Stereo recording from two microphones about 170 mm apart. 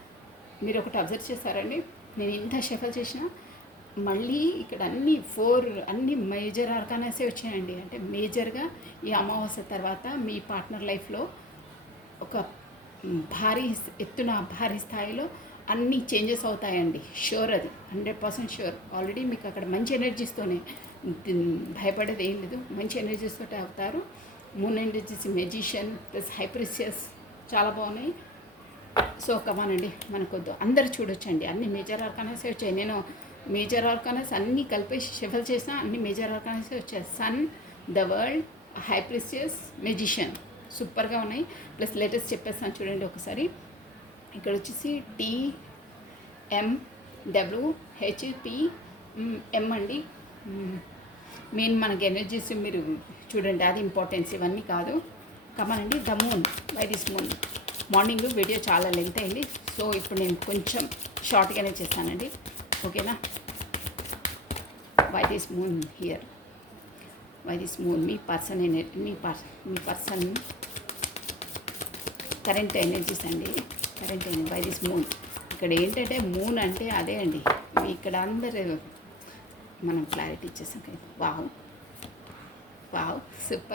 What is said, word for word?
మీరు ఒకటి అబ్జర్వ్ చేశారండి, నేను ఇంత షఫల్ చేసినా మళ్ళీ ఇక్కడ అన్ని ఫోర్ అన్ని మేజర్ ఆర్కానాసే వచ్చాయండి. అంటే మేజర్గా ఈ అమావాస్య తర్వాత మీ పార్ట్నర్ లైఫ్లో ఒక భారీ ఎత్తున భారీ స్థాయిలో అన్ని చేంజెస్ అవుతాయండి. షూర్, అది హండ్రెడ్ పర్సెంట్ షూర్. ఆల్రెడీ మీకు అక్కడ మంచి ఎనర్జీస్తోనే, భయపడేది ఏం లేదు, మంచి ఎనర్జీస్ తోటి అవుతారు. మూన్ ఎనర్జీస్, మెజిషియన్ ప్లస్ హైప్రిషియస్ చాలా బాగున్నాయి. సో కమానండి, మనకొద్దు అందరు చూడొచ్చండి. అన్ని మేజర్ ఆర్కానాసే వచ్చాయి. నేను మేజర్ ఆర్కానాస్ అన్నీ కలిపేసి షఫల్ చేసినా అన్ని మేజర్ ఆర్కానాసే వచ్చాయి. సన్, ద వరల్డ్, హైప్రిషియస్, మెజిషియన్ సూపర్గా ఉన్నాయి. ప్లస్ లేటెస్ట్ చెప్పేస్తాను చూడండి ఒకసారి. ఇక్కడ వచ్చేసి T M W H P M అండి. మెయిన్ మనకి ఎనర్జీస్ మీరు చూడండి, అది ఇంపార్టెన్స్, ఇవన్నీ కాదు. కమానండి, the moon by this moon. Morning video చాలా లెంత్ అయింది, సో ఇప్పుడు నేను కొంచెం షార్ట్గానే చేస్తానండి, ఓకేనా. By this moon here, by this moon me person energy, me per me person current energies అండి. Current energy by this moon. ఇక్కడ ఏంటంటే మూన్ అంటే అదే అండి, ఇక్కడ అందరు మనం క్లారిటీ ఇచ్చేసాం కదా. Wow wow super.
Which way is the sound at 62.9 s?
50° left (ahead or behind).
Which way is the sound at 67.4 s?
50° left (ahead or behind).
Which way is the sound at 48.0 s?
50° left (ahead or behind).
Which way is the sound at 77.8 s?
50° left (ahead or behind).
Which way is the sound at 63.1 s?
40° left (ahead or behind).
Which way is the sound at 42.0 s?
50° left (ahead or behind).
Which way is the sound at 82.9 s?
50° left (ahead or behind).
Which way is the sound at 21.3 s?
55° left (ahead or behind).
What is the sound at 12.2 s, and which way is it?
A woman's voice, 50° left (ahead or behind).